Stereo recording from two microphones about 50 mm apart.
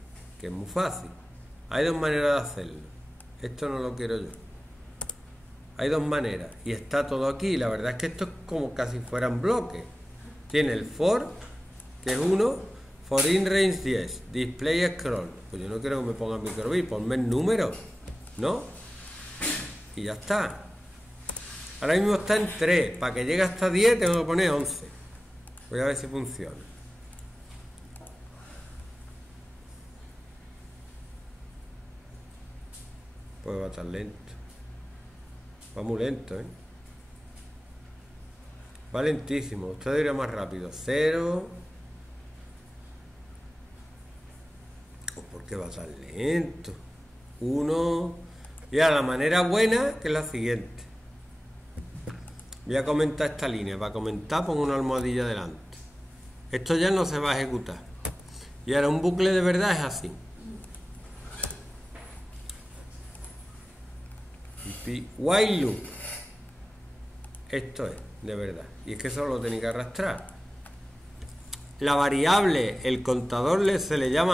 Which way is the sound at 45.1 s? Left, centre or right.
Centre.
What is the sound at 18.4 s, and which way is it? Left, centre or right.
Speech, left.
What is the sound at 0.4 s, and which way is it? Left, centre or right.
A man's voice, centre.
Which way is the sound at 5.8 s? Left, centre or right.
Centre.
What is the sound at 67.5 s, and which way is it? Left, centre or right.
A man's voice, centre.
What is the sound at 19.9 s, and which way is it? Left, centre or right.
A man's voice, centre.